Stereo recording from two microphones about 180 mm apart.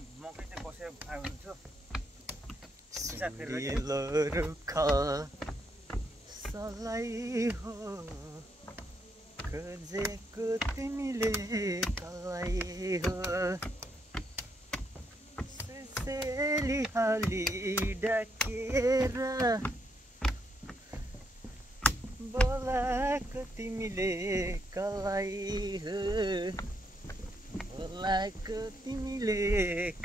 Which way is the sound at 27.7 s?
25° right (ahead or behind).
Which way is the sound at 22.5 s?
15° right (ahead or behind).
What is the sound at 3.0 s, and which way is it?
Speech, 20° right (ahead or behind).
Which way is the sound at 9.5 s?
15° right (ahead or behind).